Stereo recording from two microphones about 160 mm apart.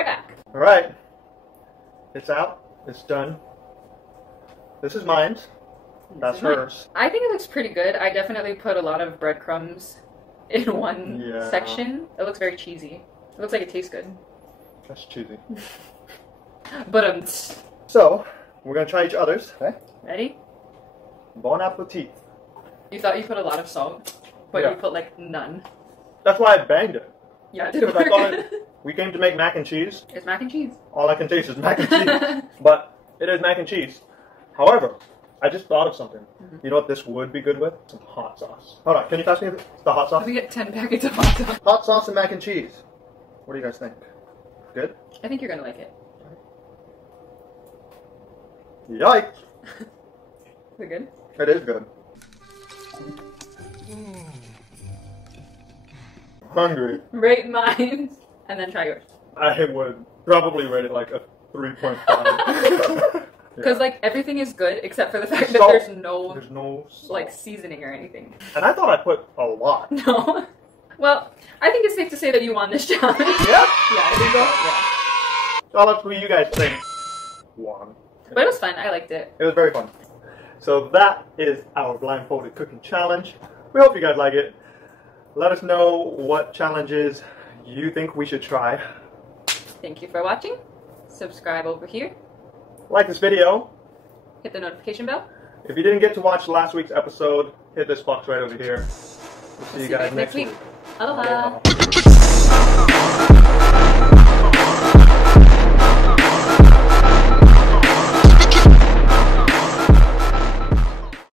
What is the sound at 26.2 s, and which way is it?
Speech, 10° right (ahead or behind).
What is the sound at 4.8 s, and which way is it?
Speech, 10° right (ahead or behind).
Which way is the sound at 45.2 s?
Centre (ahead or behind).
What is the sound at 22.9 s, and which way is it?
Speech, centre (ahead or behind).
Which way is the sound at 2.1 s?
10° right (ahead or behind).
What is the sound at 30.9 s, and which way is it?
Speech, 15° right (ahead or behind).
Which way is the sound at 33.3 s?
10° right (ahead or behind).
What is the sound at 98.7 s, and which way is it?
Music, centre (ahead or behind).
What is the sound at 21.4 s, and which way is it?
Speech, 10° right (ahead or behind).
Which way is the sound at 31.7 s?
Centre (ahead or behind).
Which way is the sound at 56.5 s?
5° right (ahead or behind).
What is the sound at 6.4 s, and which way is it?
Speech, centre (ahead or behind).